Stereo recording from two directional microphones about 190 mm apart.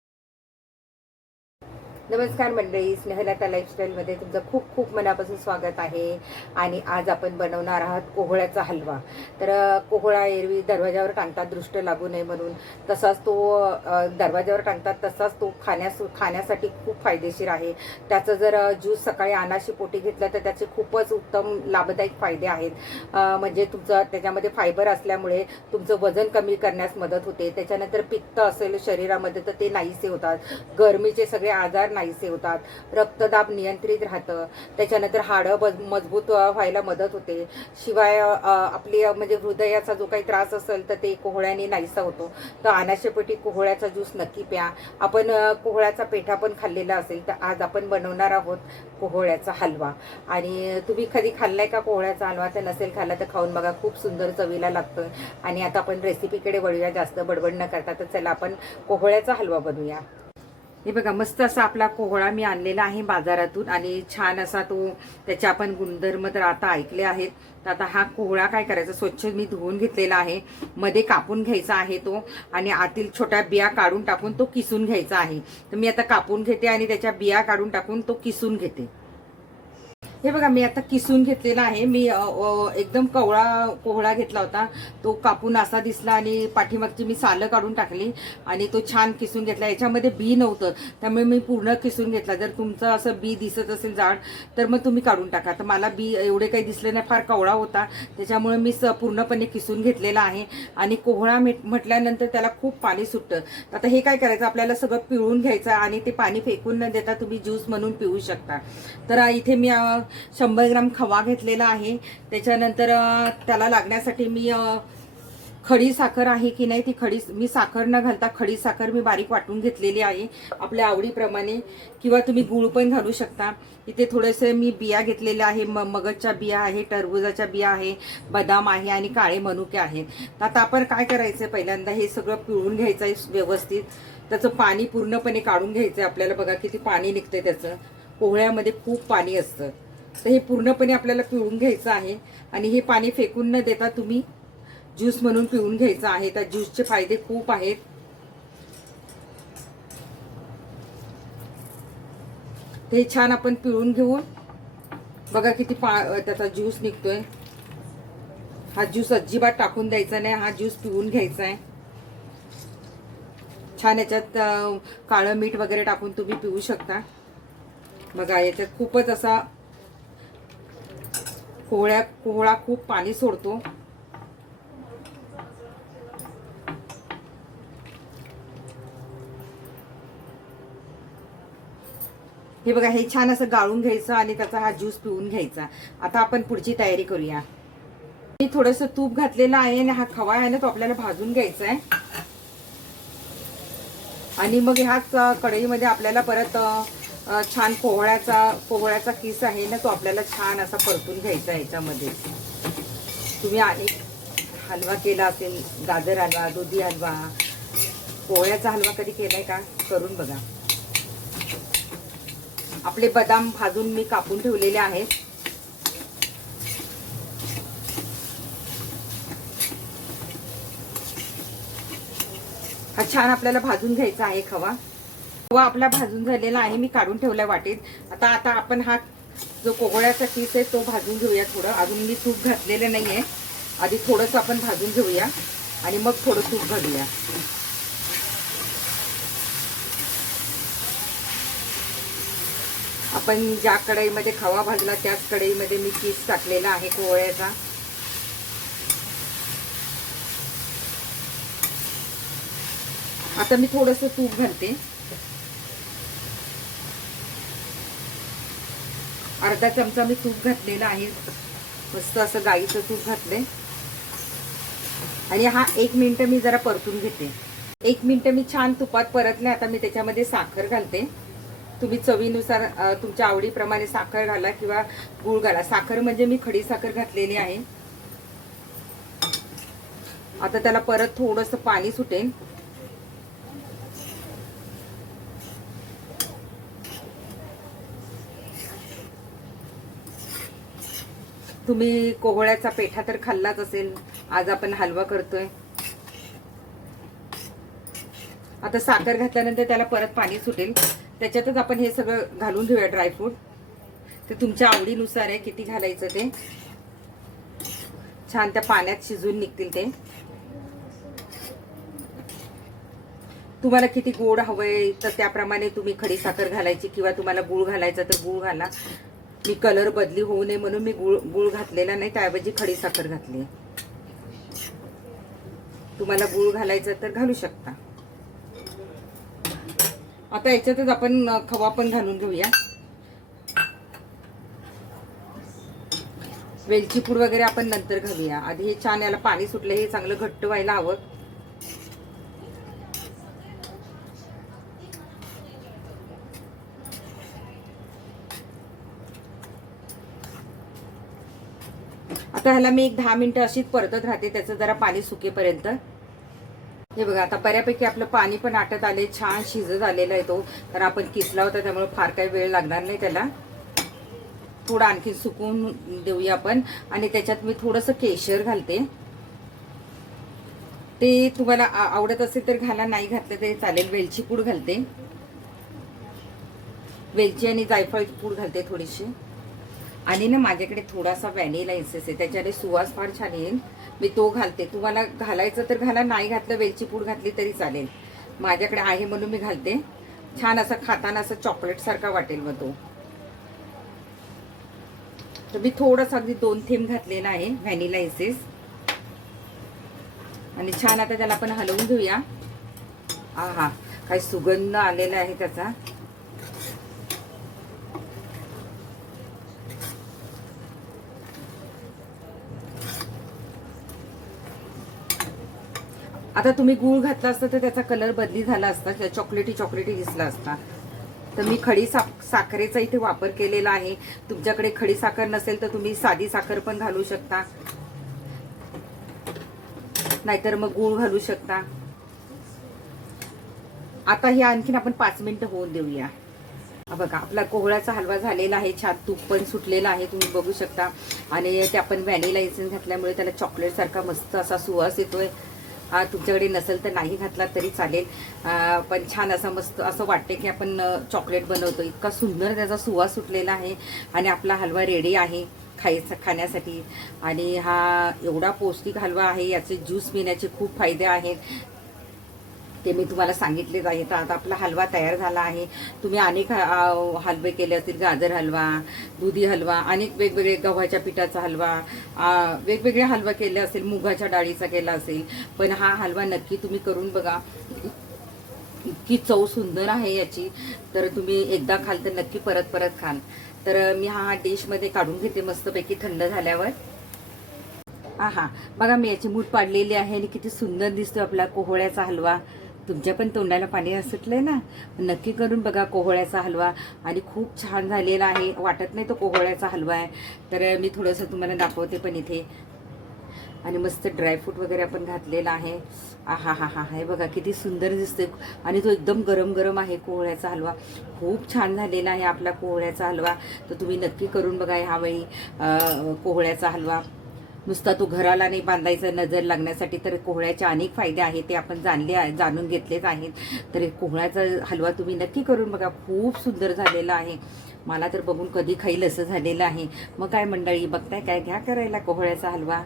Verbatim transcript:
नमस्कार मंडळी, स्नेहलता लाईफस्टाईलमध्ये तुमचं खूप खूप मनापासून स्वागत आहे. आणि आज आपण बनवणार आहात कोहळ्याचा हलवा. तर कोहळा एरवी दरवाजावर टांगतात दृष्ट लागू नये म्हणून, तसाच तो दरवाजावर टांगतात तसाच तो खाण्यास खाण्यासाठी खूप फायदेशीर आहे. त्याचं जर ज्यूस सकाळी अनाशी पोटी घेतलं तर त्याचे खूपच उत्तम लाभदायक फायदे आहेत. म्हणजे तुमचं त्याच्यामध्ये फायबर असल्यामुळे तुमचं वजन कमी करण्यास मदत होते. त्याच्यानंतर पित्त असेल शरीरामध्ये तर ते नाहीसे होतात. गरमीचे सगळे आजार नाहीसे होतात. रक्तदाब नियंत्रित राहतं. त्याच्यानंतर हाडं मजबूत व्हायला मदत होते. शिवाय आपली म्हणजे हृदयाचा जो काही त्रास असेल तर ते कोहळ्याने नाहीसा होतो. तर अनाशेपोटी कोहळ्याचा ज्यूस नक्की प्या. आपण कोहळ्याचा पेठा पण खाल्लेला असेल तर आज आपण बनवणार आहोत कोहळ्याचा हलवा. आणि तुम्ही कधी खाल्लाय का कोहळ्याचा हलवा? तर नसेल खाल्ला तर खाऊन बघा, खूप सुंदर चवीला लागतं. आणि आता आपण रेसिपीकडे वळूया, जास्त बडबड न करता. तर चला आपण कोहळ्याचा हलवा बनवूया. हे बघा, मस्त असा आपला कोहळा मी आणलेला आहे बाजारातून. आणि छान असा तो, त्याचे आपण गुणधर्म तर आता ऐकले आहेत. तर आता हा कोहळा काय करायचा, स्वच्छ मी धुवून घेतलेला आहे. मध्ये कापून घ्यायचा आहे तो, आणि आतील छोट्या बिया काढून टाकून तो किसून घ्यायचा आहे. तर मी आता कापून घेते आणि त्याच्या बिया काढून टाकून तो किसून घेते. हे बघा, मी आता किसून घेतलेला आहे. मी एकदम कवळा कोहळा घेतला होता, तो कापून असा दिसला आणि पाठीमागची मी सालं काढून टाकली आणि तो छान किसून घेतला. याच्यामध्ये बी नव्हतं त्यामुळे मी पूर्ण किसून घेतला. जर तुमचं असं बी दिसत असेल जाड तर मग तुम्ही काढून टाका. तर मला बी एवढे काही दिसले नाही, फार कवळा होता, त्याच्यामुळे मी पूर्णपणे किसून घेतलेला आहे. आणि कोहळा म्हटल्यानंतर त्याला खूप पाणी सुटतं. आता हे काय करायचं, आपल्याला सगळं पिळून घ्यायचं आणि ते पाणी फेकून न देता तुम्ही ज्यूस म्हणून पिऊ शकता. तर इथे मी शंभर ग्राम खवा घेतलेला आहे. त्याच्यानंतर त्याला लागण्यासाठी मी खडी साखर आहे की नाही, ती खडी मी साखर न घालता खडी साखर मी बारीक वाटून घेतलेली आहे आपल्या आवडीप्रमाणे, किंवा तुम्ही गूळ पण घालू शकता. इथे थोडेसे मी बिया घेतलेल्या आहे. म मगजच्या बिया आहे, टरबुजाच्या बिया आहे, बदाम आहे आणि काळे मनुके आहेत. तर आता आपण काय करायचं, पहिल्यांदा हे सगळं पिळून घ्यायचं आहे व्यवस्थित. त्याचं पाणी पूर्णपणे काढून घ्यायचं आहे आपल्याला. बघा किती पाणी निघतंय त्याचं, कोहळ्यामध्ये खूप पाणी असतं. तर हे पूर्णपणे आपल्याला पिळून घ्यायचं आहे. आणि हे पाणी फेकून न देता तुम्ही ज्यूस म्हणून पिळून घ्यायचं आहे. त्या ज्यूसचे फायदे खूप आहेत. ते छान आपण पिळून घेऊन, बघा किती पा त्याचा ज्यूस निघतोय. हा ज्यूस अजिबात टाकून द्यायचा नाही, हा ज्यूस पिळून घ्यायचा आहे. छान याच्यात काळं मीठ वगैरे टाकून तुम्ही पिऊ शकता. बघा याच्यात खूपच असा कोहळ्या कोहळा खूप पाणी सोडतो. हे बघा, हे छान असं गाळून घ्यायचं आणि त्याचा हा ज्यूस पिऊन घ्यायचा. आता आपण पुढची तयारी करूया. मी थोडंसं तूप घातलेलं आहे आणि हा खवा आहे ना तो आपल्याला भाजून घ्यायचा आहे. आणि मग ह्याच कढईमध्ये आपल्याला परत छान कोहळ्याचा कोहळ्याचा किस आहे ना तो आपल्याला छान असा परतून घ्यायचा. ह्याच्यामध्ये तुम्ही अनेक हलवा केला असेल, गाजर हलवा, दुधी हलवा, कोहळ्याचा हलवा कधी केलाय का? करून बघा. आपले बदाम भाजून मी कापून ठेवलेले आहेत. हा छान आपल्याला भाजून घ्यायचा आहे खवा. खवा आपला भाजून झालेला आहे, मी काढून ठेवलाय वाटीत. आता आता आपण हा जो कोहळ्याचा किस आहे तो भाजून घेऊया थोडं. अजून मी तूप घातलेलं नाहीये, आधी थोडंसं आपण भाजून घेऊया आणि मग थोडं तूप घालूया. आपण ज्या कढईमध्ये खवा भाजला त्याच कढईमध्ये मी किस टाकलेला आहे कोहळ्याचा. आता मी थोडंसं तूप घालते, अर्धा चमचा मी तूप घातलेला आहे. मस्त असं गाईचं तूप घातलंय. आणि हा एक मिनिट मी जरा परतून घेते. एक मिनिट मी छान तुपात परतले. आता मी त्याच्यामध्ये साखर घालते. तुम्ही चवीनुसार तुमच्या आवडीप्रमाणे साखर घाला किंवा गूळ घाला. साखर म्हणजे मी खडी साखर घातलेली आहे. आता त्याला परत थोडंसं पाणी सुटेल. तुम्ही कोहळ्याचा पेठा तर खाल्लाच असेल. आज आपण हलवा करतोय. आता साखर घातल्यानंतर त्याला परत पाणी सुटेल, त्याच्यातच आपण हे सगळं घालून घेऊया ड्रायफ्रूट. ते तुमच्या आवडीनुसार आहे किती घालायचं ते. छान त्या पाण्यात शिजून निघतील ते. तुम्हाला किती गोड हवंय तर त्याप्रमाणे तुम्ही खडी साखर घालायची, किंवा तुम्हाला गूळ घालायचा तर गूळ घाला. मी कलर बदली होऊ नये म्हणून मी गुळ गुळ घातलेला नाही, त्याऐवजी खडी साखर घातली. तुम्हाला गुळ घालायचं तर घालू शकता. आता याच्यातच आपण खवा पण घालून घेऊया. वेलची पूड वगैरे आपण नंतर घालूया. आधी हे छान याला पाणी सुटलं, हे चांगलं घट्ट व्हायला हवं. आता ह्याला मी एक दहा मिनिटं अशीच परतत राहते, त्याचं जरा पाणी सुकेपर्यंत. हे बघा आता बऱ्यापैकी आपलं पाणी पण आटत आले, छान शिजत आलेला आहे तो. तर आपण किसला होता त्यामुळे फार काही वेळ लागणार नाही त्याला. थोडं आणखी सुकून देऊया आपण. आणि त्याच्यात मी थोडंसं केशर घालते. ते तुम्हाला आवडत असेल तर घाला, नाही घातलं तरी चालेल. वेलची पूड घालते, वेलची आणि जायफळ पूड घालते थोडीशी. आणि ना माझ्याकडे थोडासा व्हॅनिला एसेन्स आहे, त्याच्याने सुवास फार छान येईल, मी तो घालते. तुम्हाला घालायचं तर घाला, नाही घातलं वेलची पूड घातली तरी चालेल. माझ्याकडे आहे म्हणून मी घालते. छान असं खाताना असं चॉकलेट सारखा वाटेल मग तो. तर मी थोडंसं अगदी दोन थेंब घातलेला आहे व्हॅनिला एसेन्स. आणि छान आता त्याला आपण हलवून घेऊया. हा हा काही सुगंध आलेला आहे त्याचा. आता तुम्ही गूळ घातला असता तर त्याचा कलर बदली झाला असता, चॉकलेटी चॉकलेटी दिसला असता. तर मी खडी सा साखरेचा इथे वापर केलेला आहे. तुमच्याकडे खडी साखर नसेल तर तुम्ही साधी साखर पण घालू शकता, नाहीतर मग गूळ घालू शकता. आता हे आणखीन आपण पाच मिनिटं होऊन देऊया. बघा आपला कोहळ्याचा हलवा झालेला आहे. छान तूप पण सुटलेला आहे, तुम्ही बघू शकता. आणि ते आपण व्हॅनिला एसेन्स घातल्यामुळे त्याला चॉकलेट सारखा मस्त असा सुवास येतोय. हा तुमच्याकडे नसेल तर नाही घातला तरी चालेल, पण छान असं मस्त असं वाटते की आपण चॉकलेट बनवतो. इतका सुंदर त्याचा सुवास सुटलेला आहे. आणि आपला हलवा रेडी आहे खायचा खाण्यासाठी. आणि हा एवढा पौष्टिक हलवा आहे, याचे ज्यूस पिण्याचे खूप फायदे आहेत, ते मी तुम्हाला सांगितलेच आहे. तर आता आपला हलवा तयार झाला आहे. तुम्ही अनेक हलवे केले असतील, गाजर हलवा, दुधी हलवा, अनेक वेगवेगळे गव्हाच्या पिठाचा हलवा, वेगवेगळे हलवा केले असेल, मुगाच्या डाळीचा केला असेल. पण हा हलवा नक्की तुम्ही करून बघा, इतकी चव सुंदर आहे याची. तर तुम्ही एकदा खाल तर नक्की परत परत खाल. तर मी हा डिशमध्ये काढून घेते मस्तपैकी थंड झाल्यावर. हा बघा मी याची मूठ पाडलेली आहे आणि किती सुंदर दिसतो आपला कोहळ्याचा हलवा. तुमच्या पण तोंडाला पाणी सुटलंय ना, नक्की करून बघा कोहळ्याचा हलवा. आणि खूप छान झालेला आहे, वाटत नाही तो कोहळ्याचा हलवा आहे. तर मी थोडंसं तुम्हाला दाखवते पण इथे. आणि मस्त ड्रायफ्रूट वगैरे आपण घातलेला आहे. हा हा हा हा हे बघा किती सुंदर दिसतोय. आणि तो एकदम गरम गरम आहे कोहळ्याचा हलवा. खूप छान झालेला आहे आपला कोहळ्याचा हलवा. तर तुम्ही नक्की करून बघा ह्यावेळी कोहळ्याचा हलवा. नुसता तो घराला नाही बांधायचा नजर लागण्यासाठी, तर कोहळ्याचे अनेक फायदे आहेत ते आपण जाणले जाणून घेतलेच आहेत. तर कोहळ्याचा हलवा तुम्ही नक्की करून बघा, खूप सुंदर झालेला आहे. मला तर बघून कधी खाईल असं झालेलं आहे. मग काय मंडळी बघताय काय, घ्या करायला कोहळ्याचा हलवा.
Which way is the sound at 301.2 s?
35° right (ahead or behind).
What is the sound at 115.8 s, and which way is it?
A woman's voice, 25° right (ahead or behind).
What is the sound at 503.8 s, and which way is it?
A woman's voice, 20° right (ahead or behind).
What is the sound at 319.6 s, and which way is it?
A woman's voice, 15° right (ahead or behind).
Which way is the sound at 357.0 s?
15° right (ahead or behind).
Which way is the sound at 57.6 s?
15° right (ahead or behind).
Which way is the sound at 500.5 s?
35° right (ahead or behind).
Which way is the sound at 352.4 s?
30° right (ahead or behind).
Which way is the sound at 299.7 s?
40° right (ahead or behind).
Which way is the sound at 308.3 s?
15° right (ahead or behind).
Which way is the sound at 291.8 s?
15° right (ahead or behind).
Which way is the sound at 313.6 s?
15° right (ahead or behind).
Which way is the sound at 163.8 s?
30° right (ahead or behind).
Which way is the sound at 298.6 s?
20° right (ahead or behind).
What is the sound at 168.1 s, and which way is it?
A woman's voice, 30° right (ahead or behind).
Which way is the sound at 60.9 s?
5° right (ahead or behind).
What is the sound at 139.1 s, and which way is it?
Speech, 25° right (ahead or behind).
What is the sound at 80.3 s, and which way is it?
A woman's voice, 15° right (ahead or behind).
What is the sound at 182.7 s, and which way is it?
A woman's voice, 25° right (ahead or behind).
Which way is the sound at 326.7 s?
15° right (ahead or behind).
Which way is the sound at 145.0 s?
20° right (ahead or behind).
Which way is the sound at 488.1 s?
25° right (ahead or behind).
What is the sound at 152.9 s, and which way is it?
Speech, 25° right (ahead or behind).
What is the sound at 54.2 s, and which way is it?
A woman's voice, 20° right (ahead or behind).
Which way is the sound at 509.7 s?
25° right (ahead or behind).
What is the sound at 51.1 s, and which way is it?
A woman's voice, 20° right (ahead or behind).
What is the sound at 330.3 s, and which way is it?
Speech, 35° right (ahead or behind).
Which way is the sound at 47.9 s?
15° right (ahead or behind).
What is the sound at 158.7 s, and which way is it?
A woman's voice, 25° right (ahead or behind).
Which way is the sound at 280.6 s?
20° right (ahead or behind).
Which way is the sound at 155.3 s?
20° right (ahead or behind).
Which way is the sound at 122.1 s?
30° right (ahead or behind).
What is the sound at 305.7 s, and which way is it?
A woman's voice, 25° right (ahead or behind).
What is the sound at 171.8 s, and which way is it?
A woman's voice, 25° right (ahead or behind).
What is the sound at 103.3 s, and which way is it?
A woman's voice, 20° right (ahead or behind).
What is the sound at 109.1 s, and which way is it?
A woman's voice, 25° right (ahead or behind).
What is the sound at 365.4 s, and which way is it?
A woman's voice, 30° right (ahead or behind).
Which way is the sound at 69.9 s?
10° right (ahead or behind).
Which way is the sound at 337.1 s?
20° right (ahead or behind).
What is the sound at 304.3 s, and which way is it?
Speech, 40° right (ahead or behind).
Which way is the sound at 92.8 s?
25° right (ahead or behind).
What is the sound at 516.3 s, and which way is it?
Speech, 25° right (ahead or behind).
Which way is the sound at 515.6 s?
30° right (ahead or behind).